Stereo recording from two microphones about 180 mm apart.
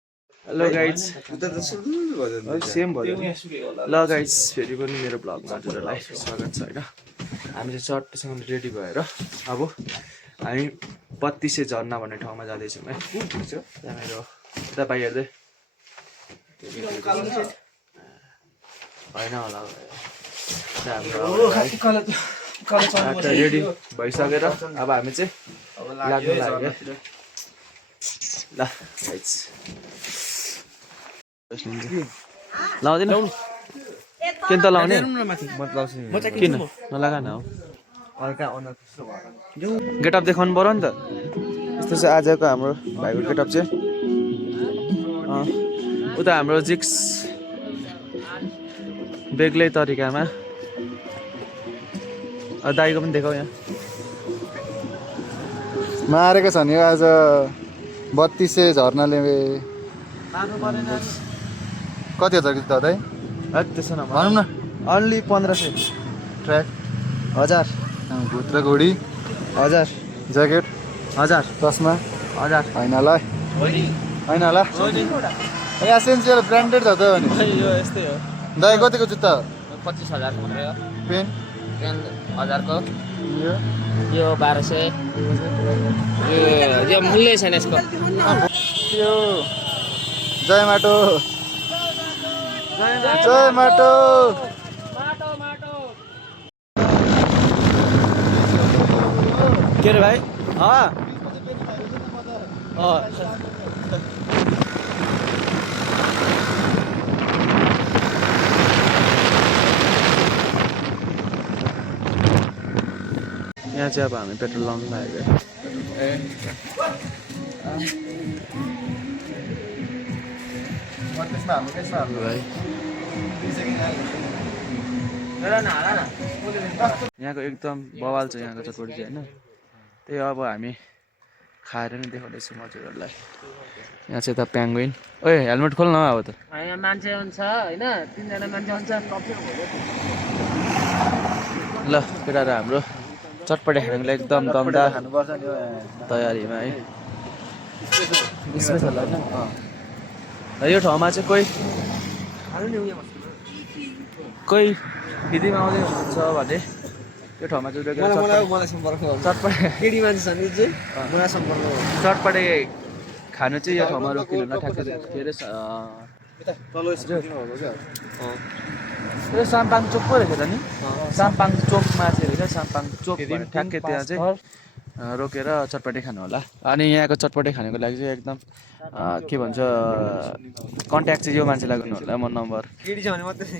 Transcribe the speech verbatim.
hello guys same भयो ल guys फेरि पनि मेरो ब्लगमा हजुरहरूलाई स्वागत छ होइन हामी चाहिँ चट्टसँग रेडी भएर अब हामी बत्तिसे झर्ना भन्ने ठाउँमा जाँदैछौँ है त्यहाँ मेरो यता बाई हेर्दै होइन होला हाम्रो रेडी भइसकेर अब हामी चाहिँ लाग्नु लाग्यो ल गाइज लाउँदैन किन त लाउने किन नलगा न गेटअप देखाउनु पर्यो नि त यस्तो चाहिँ आजको हाम्रो भाइको गेटअप चाहिँ उता हाम्रो जिक्स बेग्लै तरिकामा दाइको पनि देखाऊ यहाँ मारेको छ नि आज बत्तिसे झर्नाले कति हजार कि दादा त्यसो न भनौँ न अन्ली पन्ध्र सय ट्र्याक हजार भित्र घोडी हजार ज्याकेट हजार चस्मा हजार होइन होला होइन होला एसेन्सियल ब्रान्डेड छ त नि यस्तै हो दाइ कतिको जुत्ता पच्चिस हजारको पेन पेन हजारको यो यो बाह्र सय यो मूल्य छैन यसको यो जय माटो जय माटो माटो माटो के रे भाइ अँ यहाँ चाहिँ अब हामी पेट्रोल लाउनु लागेको त्यसमा हाम्रो केसमा हाम्रो भाइ यहाँको एकदम बवाल छ यहाँको चटपटी चाहिँ होइन त्यही अब हामी खाएर नै देखाउँदैछौँ हजुरहरूलाई यहाँ चाहिँ यता पेङ्गुइन ओए हेलमेट खोल्न अब त यहाँ मान्छे हुन्छ होइन तिनजना मान्छे हुन्छ ल केटाहरू हाम्रो चटपटी खानुको लागि एकदम दमदार तयारीमा है स्पेसल होइन यो ठाउँमा चाहिँ कोही कोही दिदीमा आउँदै हुनुहुन्छ भने यो ठाउँमा चाहिँ चटपटे खानु चाहिँ यो ठाउँमा रोकिनु न ठ्याक्कै के अरे साम्पाङ चोक पो रहेछ त नि साम्पाङ चोकमा चाहिँ रहेछ साम्पाङ चोक ठ्याक्कै त्यहाँ चाहिँ रोकेर चटपटे खानु होला अनि यहाँको चटपटे खानुको लागि चाहिँ एकदम के भन्छ कन्ट्याक्ट चाहिँ यो मान्छेलाई गर्नु होला म नम्बर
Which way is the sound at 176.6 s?
70° left (ahead or behind).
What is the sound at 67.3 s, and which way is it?
Speech, 25° left (ahead or behind).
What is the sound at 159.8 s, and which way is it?
Speech, 60° left (ahead or behind).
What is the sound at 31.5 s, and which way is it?
Speech, centre (ahead or behind).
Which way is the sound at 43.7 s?
55° right (ahead or behind).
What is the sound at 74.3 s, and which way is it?
Speech, 10° left (ahead or behind).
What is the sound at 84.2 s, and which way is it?
Speech, 40° left (ahead or behind).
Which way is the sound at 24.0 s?
10° right (ahead or behind).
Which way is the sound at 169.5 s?
15° left (ahead or behind).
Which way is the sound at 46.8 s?
15° right (ahead or behind).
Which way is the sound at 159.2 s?
5° left (ahead or behind).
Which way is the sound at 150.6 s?
5° left (ahead or behind).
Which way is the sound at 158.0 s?
70° left (ahead or behind).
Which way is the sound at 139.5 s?
40° left (ahead or behind).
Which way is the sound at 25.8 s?
15° left (ahead or behind).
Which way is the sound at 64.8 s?
15° left (ahead or behind).